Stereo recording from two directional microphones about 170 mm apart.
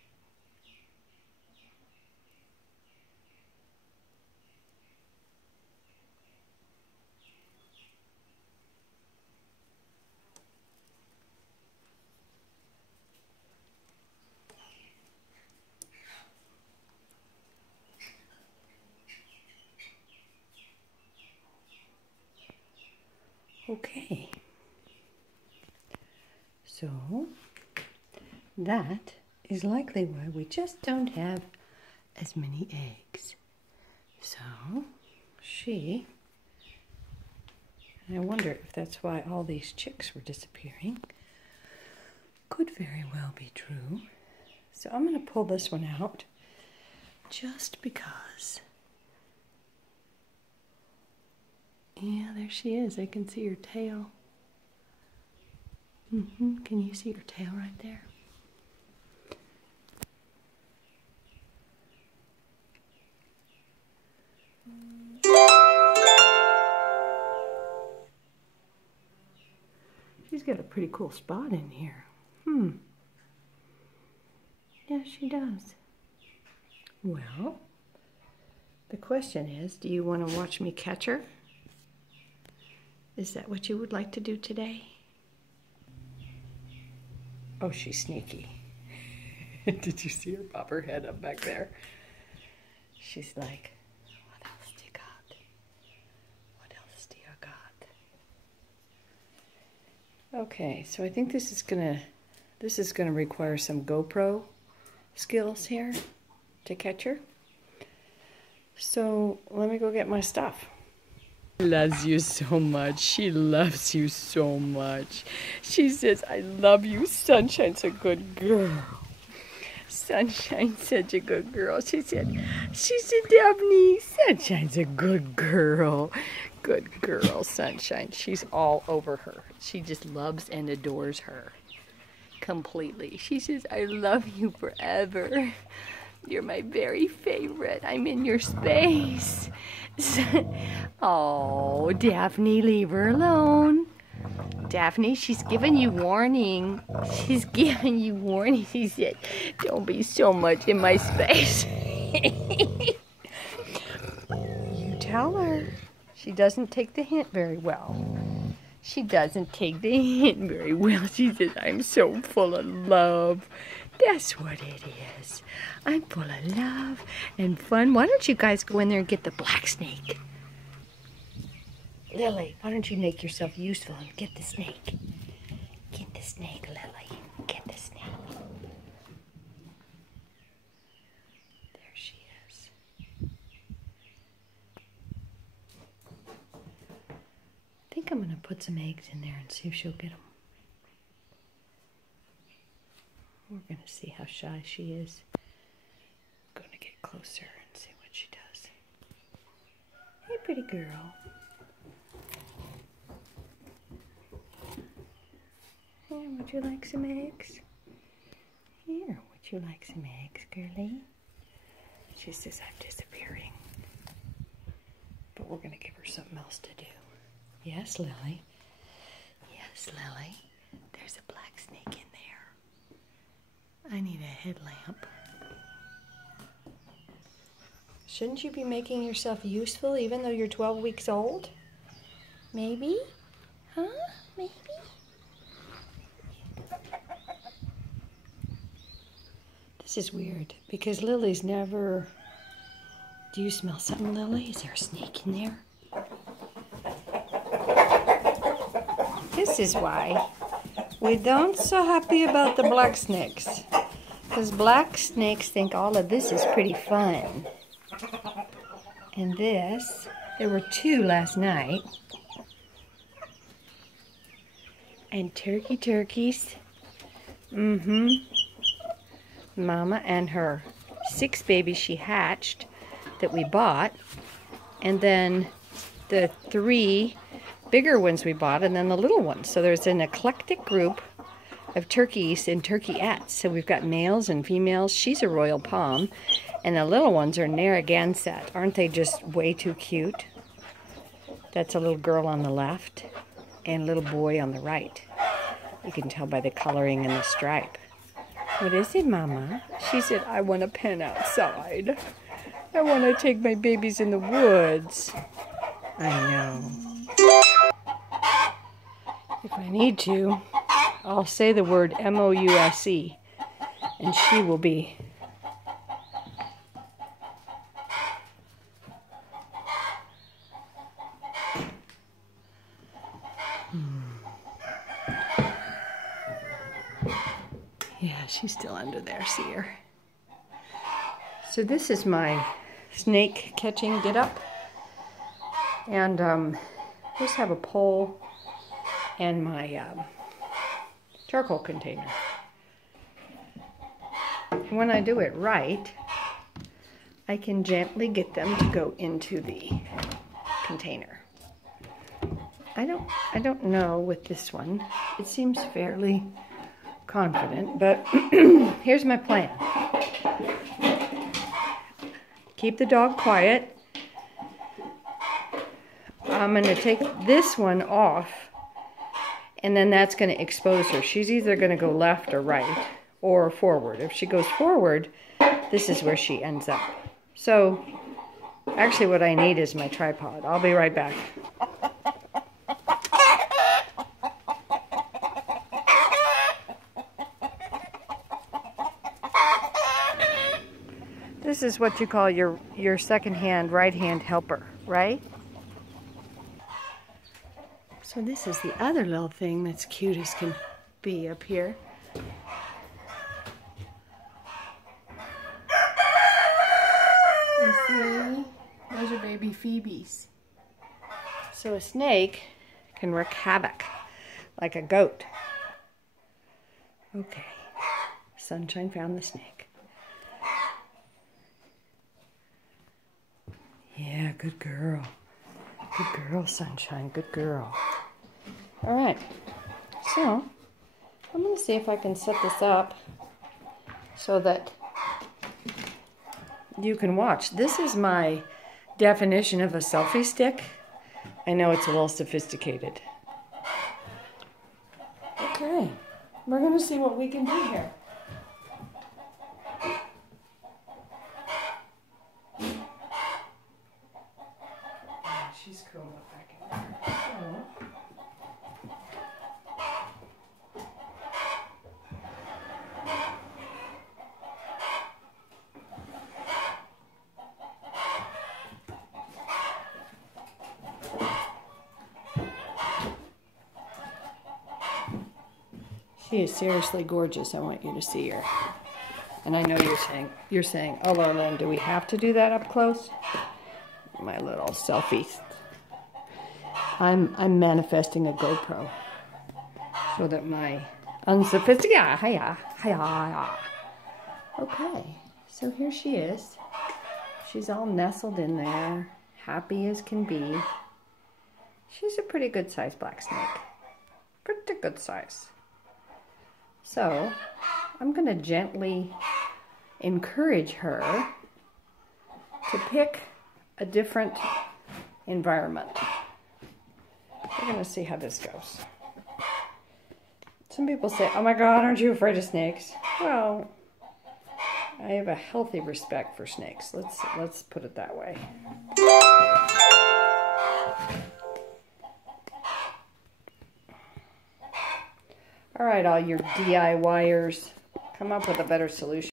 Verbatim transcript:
Okay, so that is likely why we just don't have as many eggs. So she, and I wonder if that's why all these chicks were disappearing, could very well be true. So I'm going to pull this one out just because. Yeah, there she is. I can see her tail. Mm-hmm. Can you see her tail right there? She's got a pretty cool spot in here. Hmm. Yeah, she does. Well, the question is, do you want to watch me catch her? Is that what you would like to do today? Oh, she's sneaky. Did you see her pop her head up back there? She's like, what else do you got? What else do you got? Okay, so I think this is gonna this is gonna require some GoPro skills here to catch her. So let me go get my stuff. She loves you so much. She loves you so much. She says, I love you. Sunshine's a good girl. Sunshine's such a good girl. She said, she said, Daphne, Sunshine's a good girl. Good girl, Sunshine. She's all over her. She just loves and adores her completely. She says, I love you forever. You're my very favorite. I'm in your space. Oh, Daphne, leave her alone. Daphne, she's giving you warning. She's giving you warning. She said, don't be so much in my space. You tell her. She doesn't take the hint very well. She doesn't take the hint very well. She says, I'm so full of love. That's what it is. I'm full of love and fun. Why don't you guys go in there and get the black snake? Lily, why don't you make yourself useful and get the snake? Get the snake, Lily. Get the snake. There she is. I think I'm going to put some eggs in there and see if she'll get them. We're going to see how shy she is. I'm going to get closer and see what she does. Hey, pretty girl. Here, would you like some eggs? Here, would you like some eggs, girlie? She says I'm disappearing. But we're going to give her something else to do. Yes, Lily. Yes, Lily. There's a black snake in there. I need a headlamp. Shouldn't you be making yourself useful even though you're twelve weeks old? Maybe? Huh? Maybe? This is weird because Lily's never... Do you smell something, Lily? Is there a snake in there? This is why we don't so happy about the black snakes. Because black snakes think all of this is pretty fun. And this, there were two last night. And turkey turkeys. Mm-hmm. Mama and her six babies she hatched that we bought. And then the three bigger ones we bought and then the little ones. So there's an eclectic group of turkeys and turkeyettes. So we've got males and females. She's a Royal Palm. And the little ones are Narragansett. Aren't they just way too cute? That's a little girl on the left and a little boy on the right. You can tell by the coloring and the stripe. What is it, Mama? She said, I want to pen outside. I want to take my babies in the woods. I know. If I need to, I'll say the word M O U S E, and she will be. Hmm. Yeah, she's still under there, see her. So this is my snake catching get up. And um, I just have a pole and my um, charcoal container. When I do it right, I can gently get them to go into the container. I don't, I don't know with this one. It seems fairly confident, but here's my plan. Keep the dog quiet. I'm going to take this one off, and then that's going to expose her. She's either going to go left or right or forward. If she goes forward, this is where she ends up. So actually what I need is my tripod. I'll be right back. This is what you call your, your second-hand, right-hand helper, right? So this is the other little thing that's cute as can be up here. You see? Those are baby Phoebes. So a snake can wreak havoc like a goat. Okay. Sunshine found the snake. Yeah, good girl. Good girl, Sunshine. Good girl. All right. So, I'm going to see if I can set this up so that you can watch. This is my definition of a selfie stick. I know it's a little sophisticated. Okay. We're going to see what we can do here. She's curled up back in there. She is seriously gorgeous. I want you to see her. And I know you're saying, you're saying, oh, Lorlyn, do we have to do that up close? My little selfie. I'm I'm manifesting a GoPro so that my unsophisticated hiya hiya. Okay, so here she is. She's all nestled in there, happy as can be. She's a pretty good size black snake. Pretty good size. So I'm going to gently encourage her to pick a different environment. We're going to see how this goes. Some people say, oh my God, aren't you afraid of snakes? Well, I have a healthy respect for snakes. Let's, let's put it that way. All right, all your D I Y ers, come up with a better solution.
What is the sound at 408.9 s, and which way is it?
Speech, 20° right (ahead or behind).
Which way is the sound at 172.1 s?
5° left (ahead or behind).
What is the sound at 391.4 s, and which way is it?
Speech, 10° left (ahead or behind).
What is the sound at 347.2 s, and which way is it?
Speech, 5° left (ahead or behind).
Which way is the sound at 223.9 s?
Centre (ahead or behind).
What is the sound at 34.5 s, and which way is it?
Speech, 5° right (ahead or behind).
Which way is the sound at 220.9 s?
5° right (ahead or behind).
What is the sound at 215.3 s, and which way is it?
Speech, 10° right (ahead or behind).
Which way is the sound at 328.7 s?
5° left (ahead or behind).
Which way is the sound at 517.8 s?
Centre (ahead or behind).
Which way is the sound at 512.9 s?
10° left (ahead or behind).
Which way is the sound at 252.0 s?
5° left (ahead or behind).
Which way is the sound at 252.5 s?
10° right (ahead or behind).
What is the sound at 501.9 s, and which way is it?
A woman's voice, 10° left (ahead or behind).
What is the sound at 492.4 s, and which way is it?
Speech, 15° right (ahead or behind).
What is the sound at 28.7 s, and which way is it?
Speech, centre (ahead or behind).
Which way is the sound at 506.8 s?
10° left (ahead or behind).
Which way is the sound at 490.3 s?
55° left (ahead or behind).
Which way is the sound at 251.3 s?
10° right (ahead or behind).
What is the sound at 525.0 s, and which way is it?
Speech, centre (ahead or behind).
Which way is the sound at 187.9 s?
10° right (ahead or behind).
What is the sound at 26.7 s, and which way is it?
Speech, 5° right (ahead or behind).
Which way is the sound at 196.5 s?
Centre (ahead or behind).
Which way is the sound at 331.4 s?
25° left (ahead or behind).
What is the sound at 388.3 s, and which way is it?
Chicken, 10° right (ahead or behind).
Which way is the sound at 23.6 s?
Centre (ahead or behind).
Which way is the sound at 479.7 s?
55° left (ahead or behind).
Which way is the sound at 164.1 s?
Centre (ahead or behind).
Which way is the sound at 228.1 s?
Centre (ahead or behind).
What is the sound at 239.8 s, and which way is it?
Speech, 5° left (ahead or behind).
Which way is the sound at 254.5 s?
5° left (ahead or behind).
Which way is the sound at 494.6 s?
25° left (ahead or behind).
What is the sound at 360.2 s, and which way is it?
Dog, 35° right (ahead or behind).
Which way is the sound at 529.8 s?
65° right (ahead or behind).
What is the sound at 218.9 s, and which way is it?
Whispering, centre (ahead or behind).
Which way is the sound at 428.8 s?
30° left (ahead or behind).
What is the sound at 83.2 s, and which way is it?
Speech, centre (ahead or behind).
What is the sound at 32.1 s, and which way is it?
Speech, 10° left (ahead or behind).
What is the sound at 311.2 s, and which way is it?
Speech, 5° left (ahead or behind).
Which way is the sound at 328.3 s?
25° left (ahead or behind).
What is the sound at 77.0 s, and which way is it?
Speech, centre (ahead or behind).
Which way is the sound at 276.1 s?
5° left (ahead or behind).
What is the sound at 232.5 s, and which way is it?
Speech, centre (ahead or behind).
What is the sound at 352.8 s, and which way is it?
Speech, 5° left (ahead or behind).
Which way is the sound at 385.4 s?
45° right (ahead or behind).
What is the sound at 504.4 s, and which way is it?
A woman's voice, 10° left (ahead or behind).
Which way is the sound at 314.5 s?
10° left (ahead or behind).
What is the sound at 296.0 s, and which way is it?
Speech, 5° right (ahead or behind).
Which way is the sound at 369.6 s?
5° left (ahead or behind).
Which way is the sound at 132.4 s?
5° right (ahead or behind).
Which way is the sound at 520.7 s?
Centre (ahead or behind).